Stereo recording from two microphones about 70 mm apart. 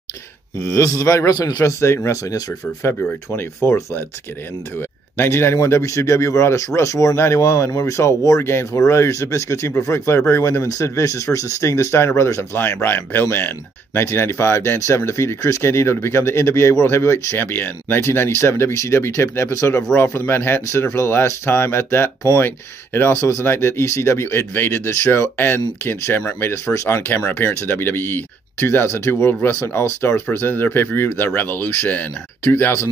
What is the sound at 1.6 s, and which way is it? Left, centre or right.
A man's voice, left.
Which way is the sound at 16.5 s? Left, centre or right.
Left.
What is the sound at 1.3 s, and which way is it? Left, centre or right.
A man's voice, left.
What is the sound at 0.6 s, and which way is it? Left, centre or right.
A man's voice, left.